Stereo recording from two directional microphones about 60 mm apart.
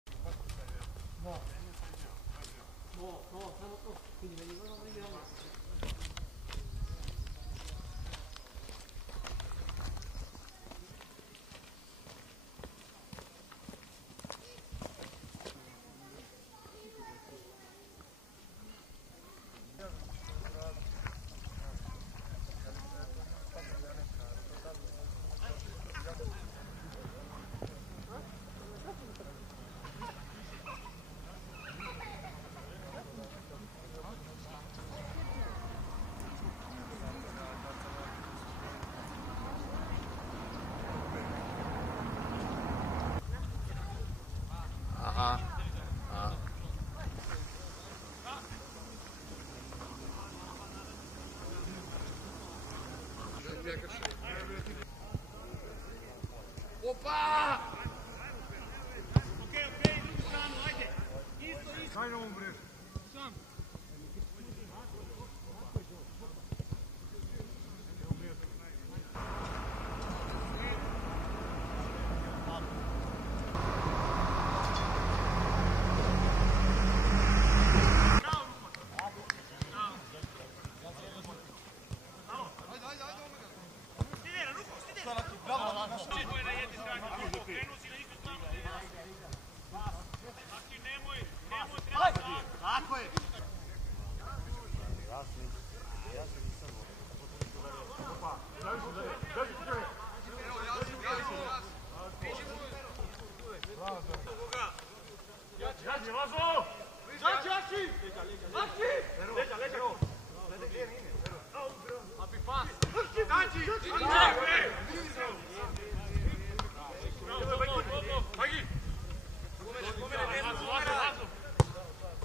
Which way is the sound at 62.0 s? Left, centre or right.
Left.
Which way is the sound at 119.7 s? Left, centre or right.
Centre.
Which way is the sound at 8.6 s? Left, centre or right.
Left.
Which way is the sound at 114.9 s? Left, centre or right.
Centre.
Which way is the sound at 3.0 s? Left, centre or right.
Centre.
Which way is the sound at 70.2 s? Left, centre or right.
Left.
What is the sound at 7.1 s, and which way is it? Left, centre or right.
Horse, centre.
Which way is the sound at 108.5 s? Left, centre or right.
Centre.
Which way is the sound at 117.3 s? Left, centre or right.
Right.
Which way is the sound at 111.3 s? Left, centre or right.
Centre.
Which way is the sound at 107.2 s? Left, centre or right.
Centre.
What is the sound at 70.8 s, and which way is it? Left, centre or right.
Vehicle, centre.